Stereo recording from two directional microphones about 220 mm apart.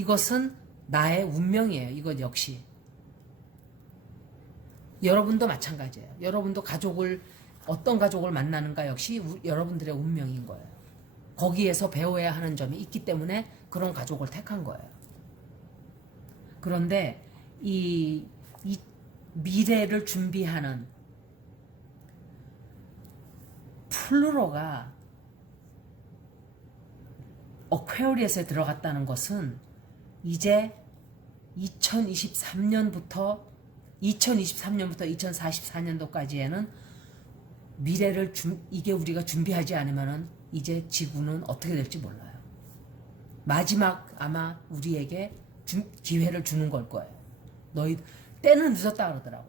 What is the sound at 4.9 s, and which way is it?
Speech, 45° right (ahead or behind).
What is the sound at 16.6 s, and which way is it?
Speech, 40° right (ahead or behind).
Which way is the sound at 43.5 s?
45° right (ahead or behind).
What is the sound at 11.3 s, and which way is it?
Speech, 45° right (ahead or behind).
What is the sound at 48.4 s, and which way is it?
Speech, 45° right (ahead or behind).